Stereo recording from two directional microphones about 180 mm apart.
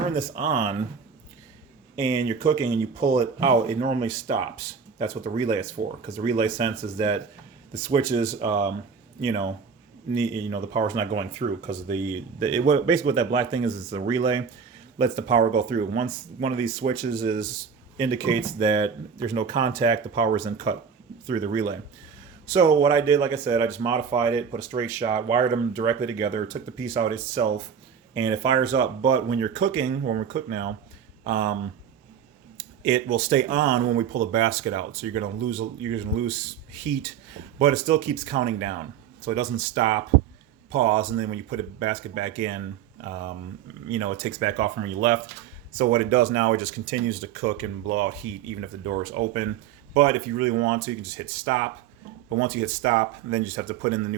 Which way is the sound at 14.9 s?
40° right (ahead or behind).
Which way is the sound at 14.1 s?
30° right (ahead or behind).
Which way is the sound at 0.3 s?
40° right (ahead or behind).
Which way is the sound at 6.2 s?
20° right (ahead or behind).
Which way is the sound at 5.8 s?
45° right (ahead or behind).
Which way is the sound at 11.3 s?
35° right (ahead or behind).